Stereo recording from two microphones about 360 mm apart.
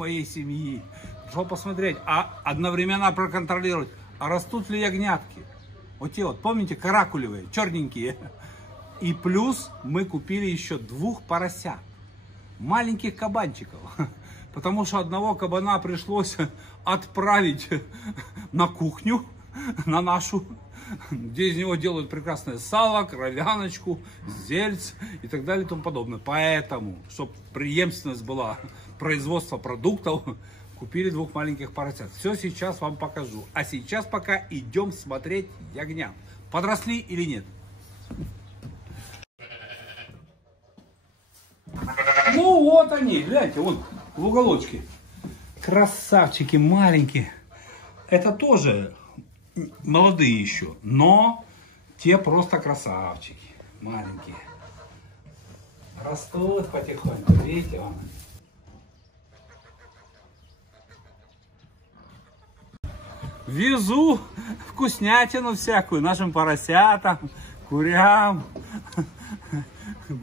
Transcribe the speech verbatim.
моей семьи. Пошел посмотреть, а одновременно проконтролировать, а растут ли ягнятки. Вот те вот, помните, каракулевые, черненькие. И плюс мы купили еще двух поросят, маленьких кабанчиков. Потому что одного кабана пришлось отправить на кухню, на нашу, где из него делают прекрасное сало, кровяночку, зельц и так далее и тому подобное. Поэтому, чтобы преемственность была производства продуктов, купили двух маленьких поросят. Все сейчас вам покажу. А сейчас пока идем смотреть ягнят. Подросли или нет? Ну вот они, гляньте, вот в уголочке. Красавчики маленькие. Это тоже молодые еще, но те просто красавчики. Маленькие. Растут потихоньку, видите он. Везу вкуснятину всякую нашим поросятам, курям.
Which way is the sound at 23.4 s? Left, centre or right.
Centre.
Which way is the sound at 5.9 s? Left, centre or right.
Centre.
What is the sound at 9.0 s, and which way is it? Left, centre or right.
A man's voice, centre.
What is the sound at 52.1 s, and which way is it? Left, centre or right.
Speech, left.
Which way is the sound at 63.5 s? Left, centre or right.
Centre.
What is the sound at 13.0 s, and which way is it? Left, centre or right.
Speech, centre.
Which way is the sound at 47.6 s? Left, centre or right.
Left.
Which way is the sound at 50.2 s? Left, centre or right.
Left.